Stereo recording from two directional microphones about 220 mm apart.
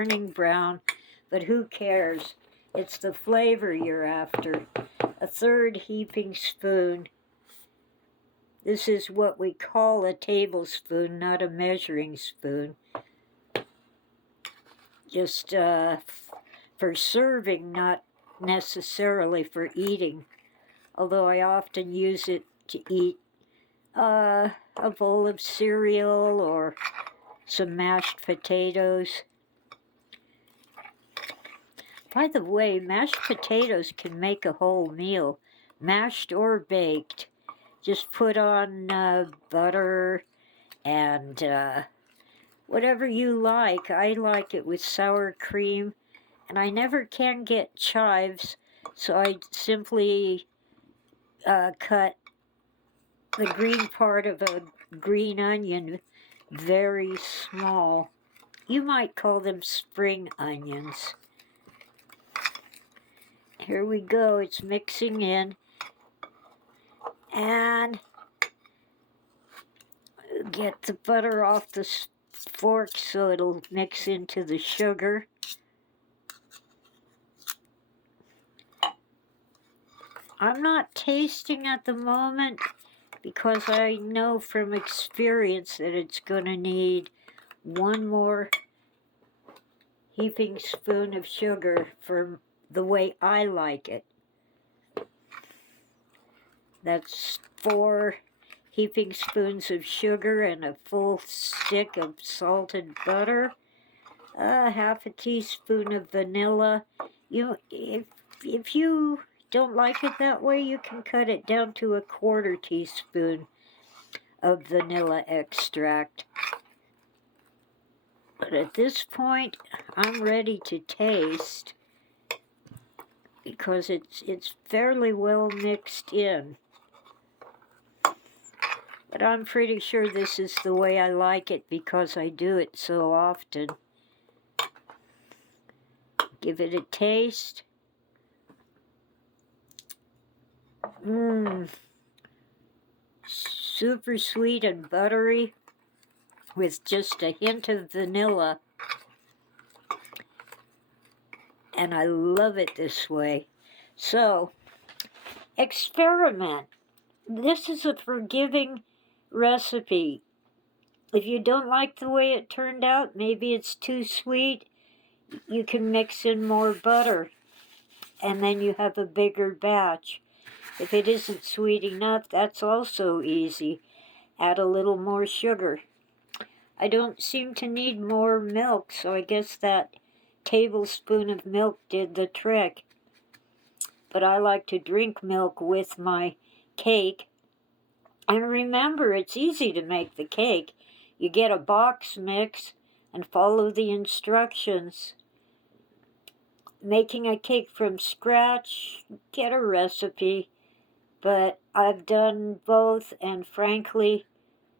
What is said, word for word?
turning brown, but who cares? It's the flavor you're after. A third heaping spoon. This is what we call a tablespoon, not a measuring spoon. Just uh, for serving, not necessarily for eating. Although I often use it to eat uh, a bowl of cereal or some mashed potatoes. By the way, mashed potatoes can make a whole meal, mashed or baked. Just put on uh, butter and uh, whatever you like. I like it with sour cream, and I never can get chives, so I simply uh, cut the green part of a green onion very small. You might call them spring onions. Here we go, it's mixing in. And get the butter off the fork so it'll mix into the sugar. I'm not tasting at the moment because I know from experience that it's going to need one more heaping spoon of sugar for the way I like it. That's four heaping spoons of sugar and a full stick of salted butter. Uh, half a teaspoon of vanilla. You, if if you don't like it that way, you can cut it down to a quarter teaspoon of vanilla extract. But at this point, I'm ready to taste because it's it's fairly well mixed in. But I'm pretty sure this is the way I like it because I do it so often. Give it a taste. Mmm. Super sweet and buttery with just a hint of vanilla. And I love it this way. So, experiment. This is a forgiving recipe. If you don't like the way it turned out, maybe it's too sweet, you can mix in more butter and then you have a bigger batch. If it isn't sweet enough, that's also easy. Add a little more sugar. I don't seem to need more milk, so I guess that tablespoon of milk did the trick. But I like to drink milk with my cake. And remember, it's easy to make the cake. You get a box mix and follow the instructions. Making a cake from scratch, get a recipe. But I've done both, and frankly,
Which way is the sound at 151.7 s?
60° left (ahead or behind).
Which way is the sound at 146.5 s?
65° left (ahead or behind).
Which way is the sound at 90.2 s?
60° left (ahead or behind).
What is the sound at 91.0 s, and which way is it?
Speech, 60° left (ahead or behind).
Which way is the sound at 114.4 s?
55° left (ahead or behind).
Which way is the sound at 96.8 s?
50° left (ahead or behind).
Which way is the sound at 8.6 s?
50° left (ahead or behind).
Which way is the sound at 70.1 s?
55° left (ahead or behind).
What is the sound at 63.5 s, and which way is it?
Speech, 55° left (ahead or behind).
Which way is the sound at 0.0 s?
60° left (ahead or behind).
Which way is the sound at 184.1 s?
30° left (ahead or behind).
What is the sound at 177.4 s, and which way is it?
Speech, 40° left (ahead or behind).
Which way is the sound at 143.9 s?
65° left (ahead or behind).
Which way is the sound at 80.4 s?
60° left (ahead or behind).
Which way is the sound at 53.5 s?
55° left (ahead or behind).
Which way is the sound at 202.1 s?
30° left (ahead or behind).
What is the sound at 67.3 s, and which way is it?
Speech, 55° left (ahead or behind).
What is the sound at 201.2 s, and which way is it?
Speech, 30° left (ahead or behind).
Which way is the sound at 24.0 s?
55° left (ahead or behind).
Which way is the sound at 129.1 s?
60° left (ahead or behind).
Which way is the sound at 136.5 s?
60° left (ahead or behind).